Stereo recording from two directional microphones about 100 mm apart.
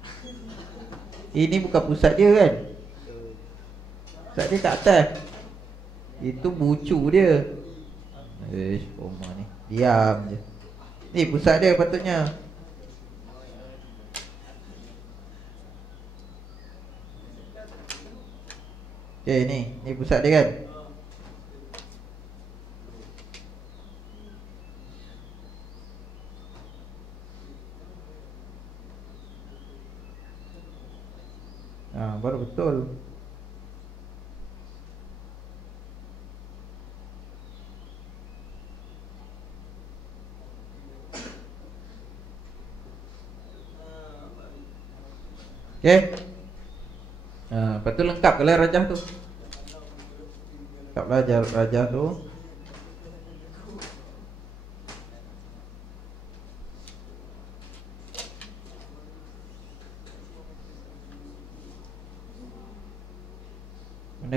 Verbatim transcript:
Ini bukan pusat dia kan? Pusat dia kat atas. Itu bucu dia. Eh, Omar ni diam je. Ni pusat dia patutnya. Okay, ni Ni pusat dia kan? Ha, baru betul. Okay. Ha, lepas tu lengkap ke lah rajah tu. Lengkap lah rajah, rajah tu.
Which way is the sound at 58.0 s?
15° left (ahead or behind).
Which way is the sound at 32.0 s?
Centre (ahead or behind).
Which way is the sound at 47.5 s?
Centre (ahead or behind).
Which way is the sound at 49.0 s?
15° left (ahead or behind).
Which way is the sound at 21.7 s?
20° left (ahead or behind).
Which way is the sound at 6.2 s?
Centre (ahead or behind).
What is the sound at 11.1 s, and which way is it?
Speech, centre (ahead or behind).